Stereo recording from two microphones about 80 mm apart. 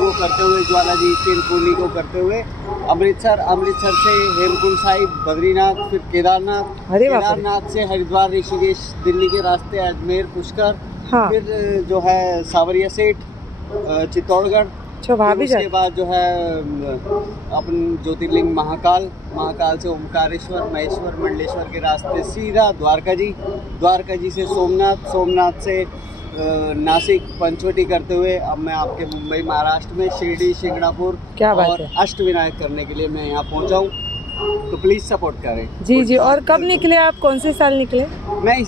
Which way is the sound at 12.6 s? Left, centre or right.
Right.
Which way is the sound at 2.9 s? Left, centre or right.
Right.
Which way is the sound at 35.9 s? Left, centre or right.
Right.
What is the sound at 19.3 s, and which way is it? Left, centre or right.
Speech, right.